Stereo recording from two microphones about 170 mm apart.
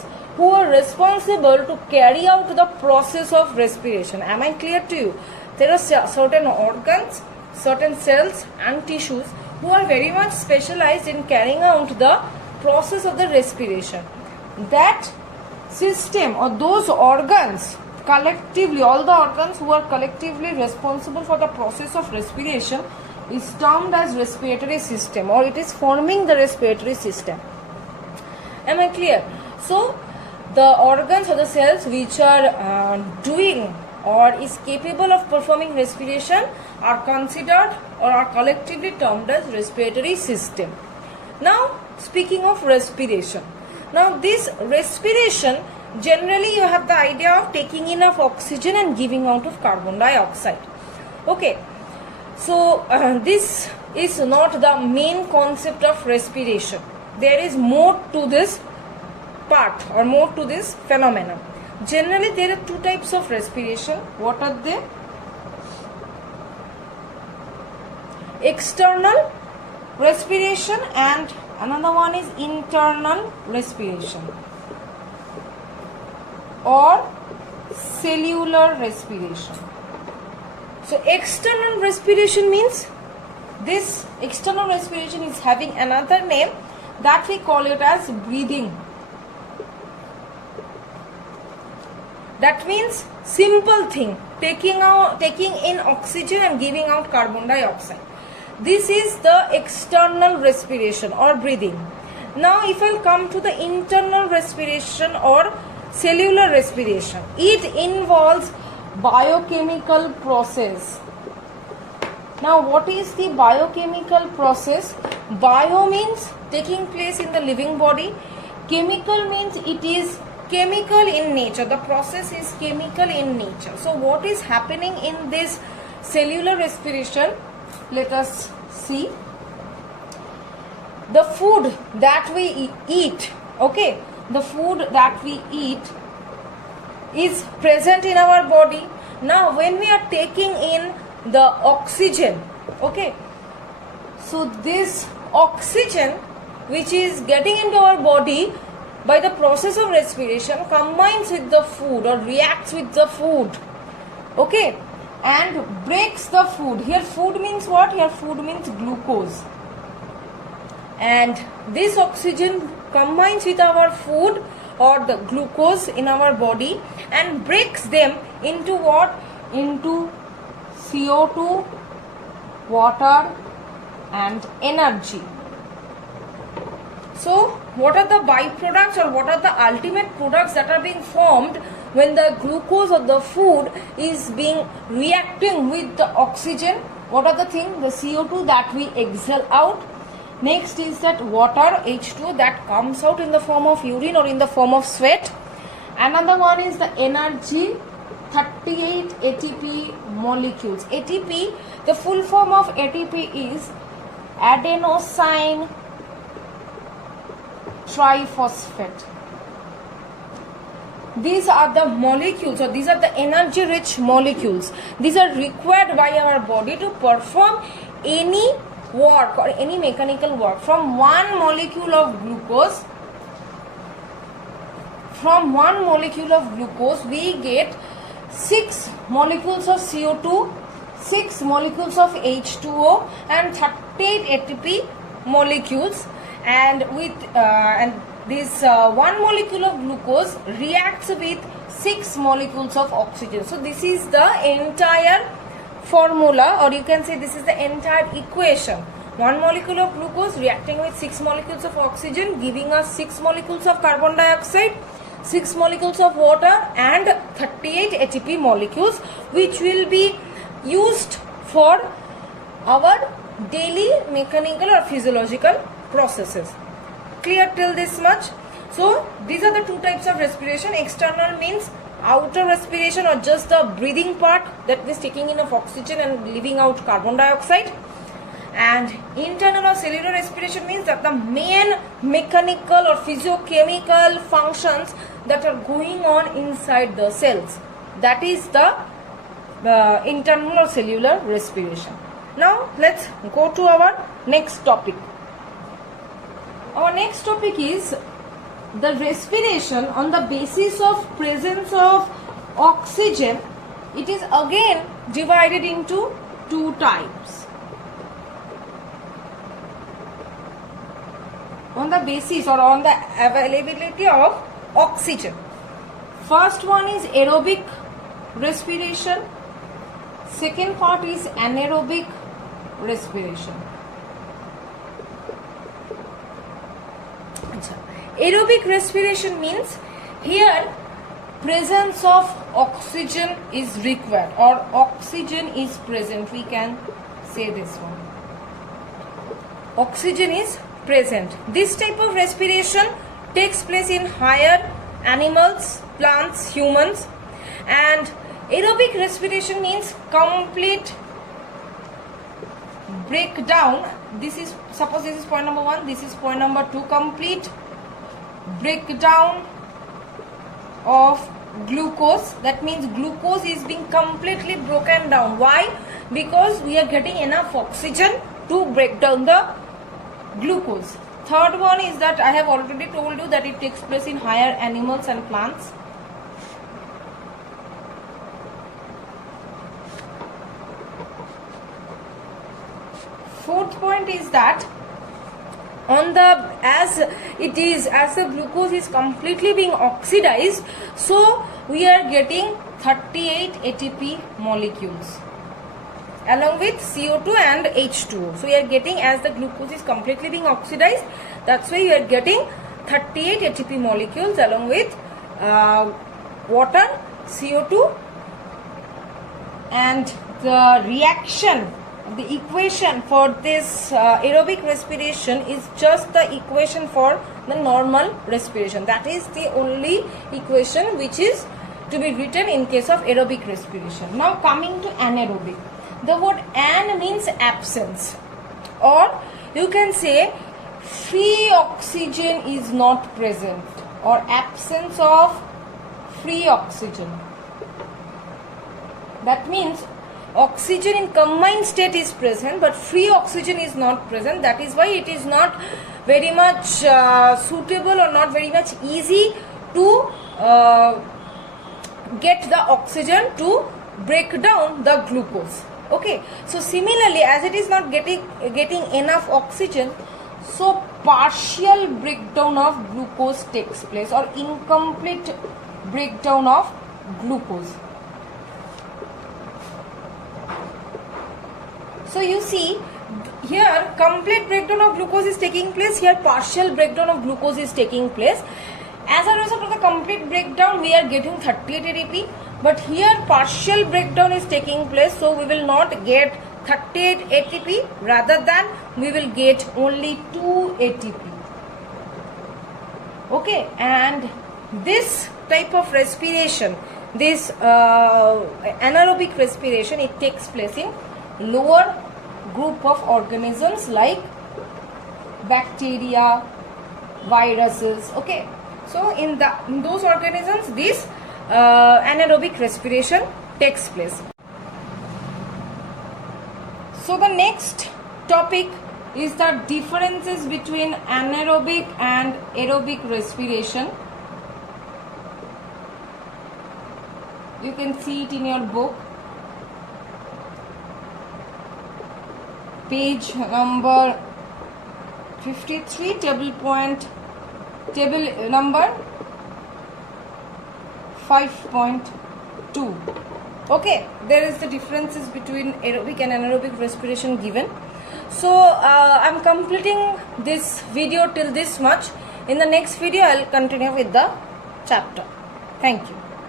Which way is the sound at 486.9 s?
65° right (ahead or behind).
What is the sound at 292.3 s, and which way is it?
A woman's voice, 50° right (ahead or behind).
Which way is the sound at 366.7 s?
60° right (ahead or behind).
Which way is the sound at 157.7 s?
45° right (ahead or behind).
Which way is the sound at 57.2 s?
50° right (ahead or behind).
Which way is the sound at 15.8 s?
40° right (ahead or behind).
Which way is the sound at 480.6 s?
55° right (ahead or behind).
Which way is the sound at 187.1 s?
45° right (ahead or behind).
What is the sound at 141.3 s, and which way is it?
A woman's voice, 60° right (ahead or behind).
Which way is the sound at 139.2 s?
60° right (ahead or behind).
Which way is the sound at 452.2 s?
55° right (ahead or behind).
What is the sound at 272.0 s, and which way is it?
A woman's voice, 55° right (ahead or behind).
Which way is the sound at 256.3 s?
60° right (ahead or behind).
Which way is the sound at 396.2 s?
65° right (ahead or behind).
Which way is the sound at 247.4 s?
60° right (ahead or behind).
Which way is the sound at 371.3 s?
55° right (ahead or behind).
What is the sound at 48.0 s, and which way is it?
A woman's voice, 60° right (ahead or behind).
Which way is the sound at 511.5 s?
65° right (ahead or behind).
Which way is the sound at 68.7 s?
55° right (ahead or behind).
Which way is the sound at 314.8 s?
55° right (ahead or behind).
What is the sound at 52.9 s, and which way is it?
A woman's voice, 60° right (ahead or behind).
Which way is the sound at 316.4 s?
45° right (ahead or behind).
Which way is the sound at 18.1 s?
40° right (ahead or behind).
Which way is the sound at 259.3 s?
65° right (ahead or behind).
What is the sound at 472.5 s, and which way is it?
A woman's voice, 50° right (ahead or behind).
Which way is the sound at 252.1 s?
65° right (ahead or behind).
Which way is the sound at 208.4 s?
15° right (ahead or behind).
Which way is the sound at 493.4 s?
35° right (ahead or behind).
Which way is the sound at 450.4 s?
60° right (ahead or behind).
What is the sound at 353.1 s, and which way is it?
A woman's voice, 55° right (ahead or behind).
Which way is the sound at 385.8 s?
55° right (ahead or behind).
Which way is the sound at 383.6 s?
50° right (ahead or behind).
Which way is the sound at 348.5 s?
60° right (ahead or behind).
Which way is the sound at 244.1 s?
65° right (ahead or behind).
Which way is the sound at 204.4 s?
35° right (ahead or behind).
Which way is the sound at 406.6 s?
55° right (ahead or behind).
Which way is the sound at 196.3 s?
25° right (ahead or behind).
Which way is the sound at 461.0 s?
35° right (ahead or behind).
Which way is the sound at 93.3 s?
65° right (ahead or behind).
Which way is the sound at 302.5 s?
25° right (ahead or behind).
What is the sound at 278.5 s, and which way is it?
A woman's voice, 70° right (ahead or behind).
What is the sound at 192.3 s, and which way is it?
A woman's voice, 50° right (ahead or behind).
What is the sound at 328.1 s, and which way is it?
A woman's voice, 60° right (ahead or behind).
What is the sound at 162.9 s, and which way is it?
Speech, 60° right (ahead or behind).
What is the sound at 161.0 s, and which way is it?
Speech, 55° right (ahead or behind).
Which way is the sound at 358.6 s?
55° right (ahead or behind).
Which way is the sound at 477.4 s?
45° right (ahead or behind).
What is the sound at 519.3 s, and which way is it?
Speech, 50° right (ahead or behind).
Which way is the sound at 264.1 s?
65° right (ahead or behind).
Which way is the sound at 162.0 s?
65° right (ahead or behind).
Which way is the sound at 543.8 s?
65° right (ahead or behind).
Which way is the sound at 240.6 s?
55° right (ahead or behind).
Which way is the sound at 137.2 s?
50° right (ahead or behind).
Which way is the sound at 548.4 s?
65° right (ahead or behind).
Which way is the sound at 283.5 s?
60° right (ahead or behind).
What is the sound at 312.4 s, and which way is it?
A woman's voice, 40° right (ahead or behind).